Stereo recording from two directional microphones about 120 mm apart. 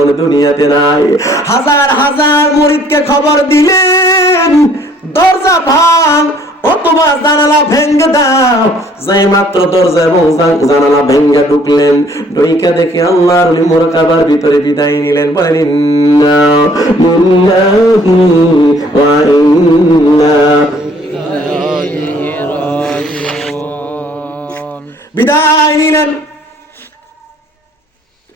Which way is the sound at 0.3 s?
30° left (ahead or behind).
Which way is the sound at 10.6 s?
25° left (ahead or behind).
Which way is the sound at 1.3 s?
25° left (ahead or behind).